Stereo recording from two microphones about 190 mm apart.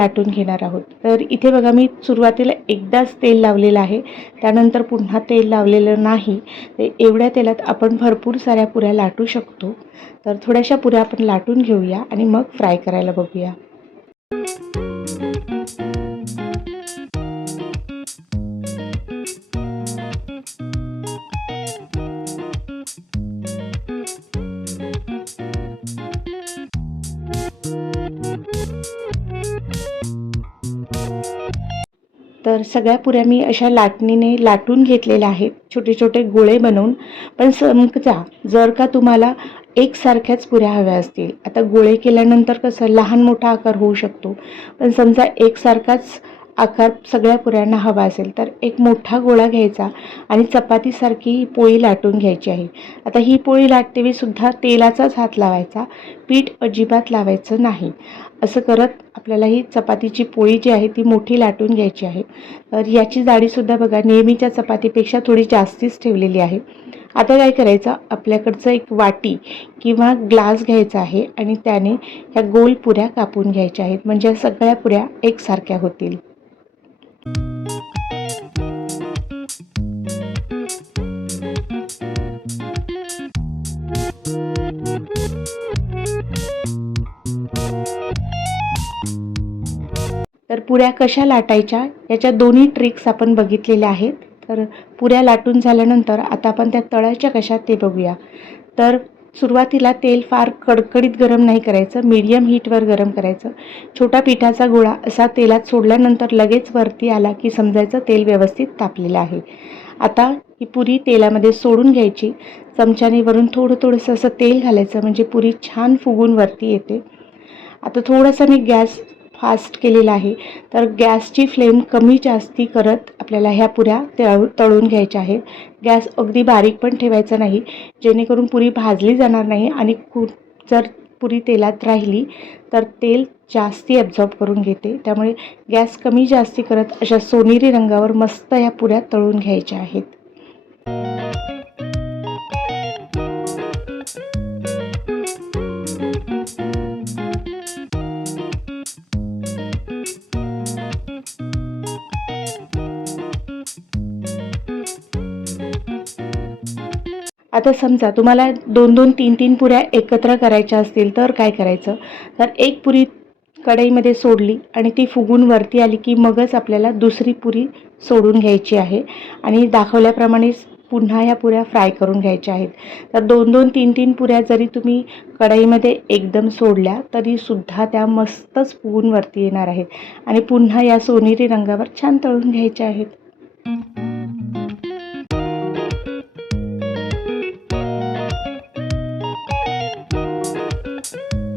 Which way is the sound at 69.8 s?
5° left (ahead or behind).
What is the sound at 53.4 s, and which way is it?
A woman's voice, 5° left (ahead or behind).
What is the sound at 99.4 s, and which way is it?
A woman's voice, 10° left (ahead or behind).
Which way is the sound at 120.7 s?
10° left (ahead or behind).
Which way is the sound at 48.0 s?
10° left (ahead or behind).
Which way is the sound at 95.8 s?
5° left (ahead or behind).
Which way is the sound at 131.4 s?
15° left (ahead or behind).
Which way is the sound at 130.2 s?
10° left (ahead or behind).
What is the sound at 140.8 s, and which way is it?
Music, centre (ahead or behind).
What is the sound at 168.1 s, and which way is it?
Speech, 10° left (ahead or behind).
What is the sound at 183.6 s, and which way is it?
Music, centre (ahead or behind).